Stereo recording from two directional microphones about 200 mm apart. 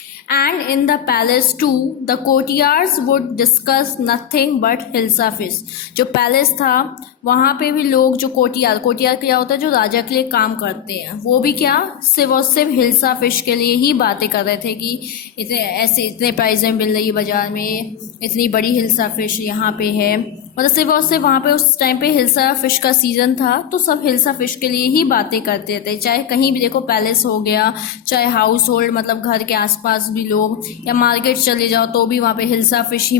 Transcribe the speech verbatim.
And in the palace too, the courtiers would discuss nothing but hilsa fish. जो palace था वहाँ पे भी लोग, जो कोटियार कोटियार क्या होता है, जो राजा के लिए काम करते हैं, वो भी क्या सिर्फ और सिर्फ हिल्सा फिश के लिए ही बातें कर रहे थे कि इतने ऐसे इतने प्राइस में मिल रही है बाज़ार में, इतनी बड़ी हिल्सा फिश यहाँ पे है। मतलब सिर्फ और सिर्फ वहाँ पे उस टाइम पे हिल्सा फिश का सीज़न था, तो सब हिल्सा फिश के लिए ही बातें करते थे। चाहे कहीं भी देखो, पैलेस हो गया, चाहे हाउस होल्ड मतलब घर के आसपास भी लोग, या मार्केट चले जाओ तो भी वहाँ पे हिल्सा फिश ही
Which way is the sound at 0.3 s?
50° left (ahead or behind).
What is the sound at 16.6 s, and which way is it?
A woman's voice, 50° left (ahead or behind).